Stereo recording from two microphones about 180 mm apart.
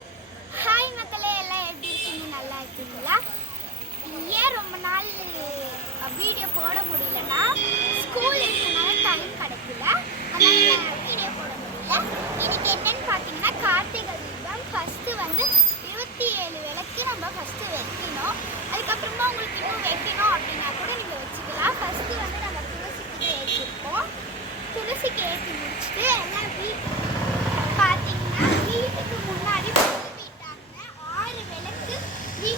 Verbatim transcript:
Hi மக்களே, எல்லாம் எப்படி இருக்கீங்க? நல்லா இருக்கீங்களா? ஏன் ரொம்ப நாள் வீடியோ போட முடியலன்னா ஸ்கூல் இருக்கனால டைம் கிடைக்கல, அதனால வீடியோ போட முடியல. இன்னைக்கு என்னன்னு பார்த்தீங்கன்னா கார்த்திகை தீபம். ஃபஸ்ட்டு வந்து இருபத்தி ஏழு விளக்கு நம்ம ஃபஸ்ட்டு வைக்கணும். அதுக்கப்புறமா உங்களுக்கு இன்னும் வைக்கணும் அப்படின்னா கூட நீங்கள் வச்சுக்கலாம். ஃபஸ்ட்டு வந்து நம்ம துளசிக்கு ஏற்றிருக்கோம். துளசிக்கு ஏற்றி முடிச்சுட்டு எல்லாம் வீட்டு பார்த்தீங்கன்னா வீட்டுக்கு முன்னாடி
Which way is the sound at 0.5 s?
10° right (ahead or behind).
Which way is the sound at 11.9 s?
10° right (ahead or behind).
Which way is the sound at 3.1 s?
10° right (ahead or behind).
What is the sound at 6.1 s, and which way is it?
Vehicle, 10° right (ahead or behind).